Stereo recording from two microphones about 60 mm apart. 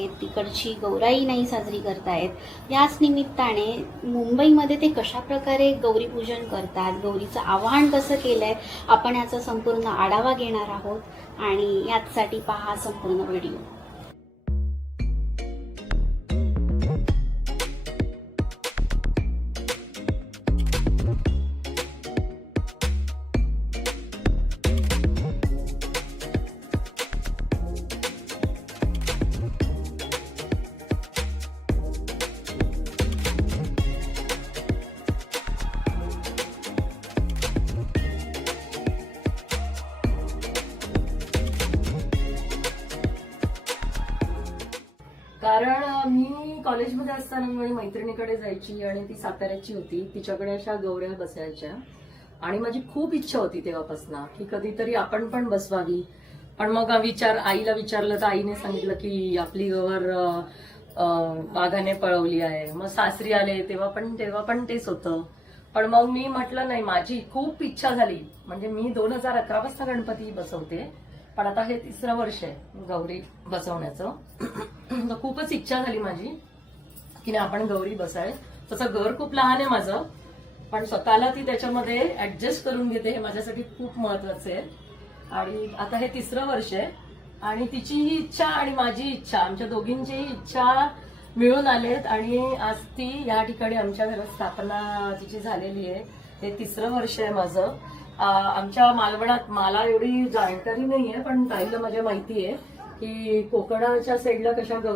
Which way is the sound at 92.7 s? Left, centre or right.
Left.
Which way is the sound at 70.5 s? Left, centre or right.
Centre.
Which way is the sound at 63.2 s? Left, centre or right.
Centre.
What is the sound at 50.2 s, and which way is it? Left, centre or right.
A woman's voice, centre.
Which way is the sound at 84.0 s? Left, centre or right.
Left.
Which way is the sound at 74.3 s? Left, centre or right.
Centre.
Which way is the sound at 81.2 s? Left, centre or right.
Left.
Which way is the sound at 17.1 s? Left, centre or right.
Centre.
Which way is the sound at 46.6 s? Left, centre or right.
Left.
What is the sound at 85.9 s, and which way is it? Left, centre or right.
Speech, left.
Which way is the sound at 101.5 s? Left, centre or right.
Centre.